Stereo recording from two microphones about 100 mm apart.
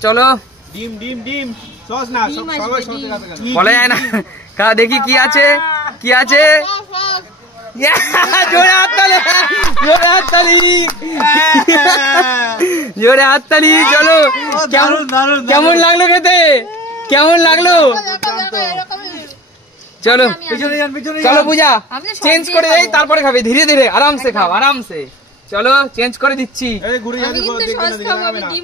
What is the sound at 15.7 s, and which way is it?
A man's voice, 50° left (ahead or behind).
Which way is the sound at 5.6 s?
40° left (ahead or behind).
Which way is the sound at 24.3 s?
15° left (ahead or behind).